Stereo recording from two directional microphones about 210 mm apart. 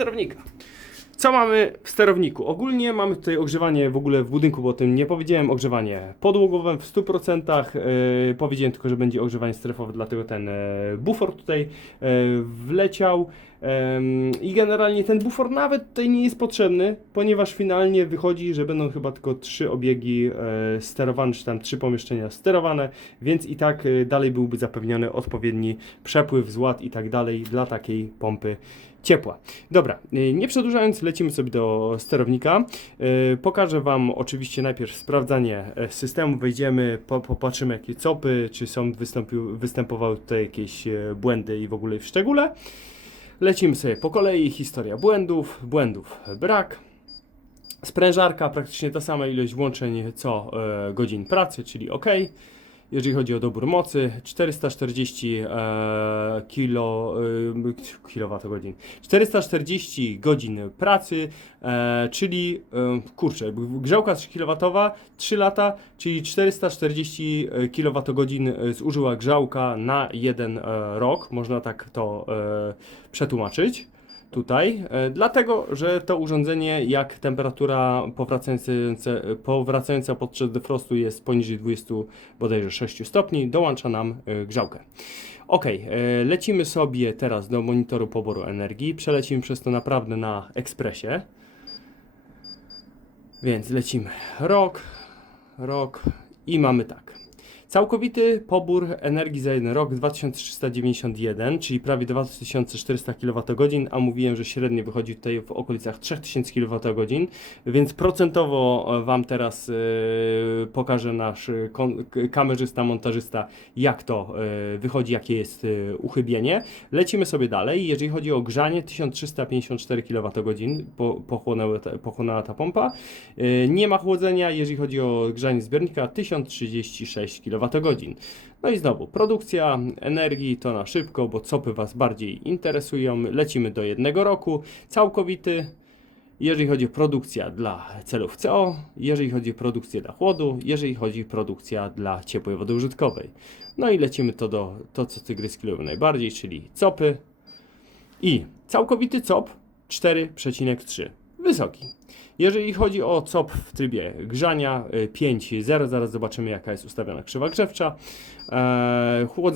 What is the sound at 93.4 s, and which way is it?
Speech, 30° left (ahead or behind).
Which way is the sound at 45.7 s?
30° left (ahead or behind).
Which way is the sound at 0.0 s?
5° left (ahead or behind).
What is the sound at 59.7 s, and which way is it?
Speech, 30° left (ahead or behind).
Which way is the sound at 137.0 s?
35° left (ahead or behind).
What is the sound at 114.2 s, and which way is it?
Speech, 35° left (ahead or behind).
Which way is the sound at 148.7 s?
30° left (ahead or behind).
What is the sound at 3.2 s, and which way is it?
Speech, 30° left (ahead or behind).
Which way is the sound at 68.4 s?
30° left (ahead or behind).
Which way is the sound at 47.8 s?
30° left (ahead or behind).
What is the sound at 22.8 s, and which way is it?
Speech, 30° left (ahead or behind).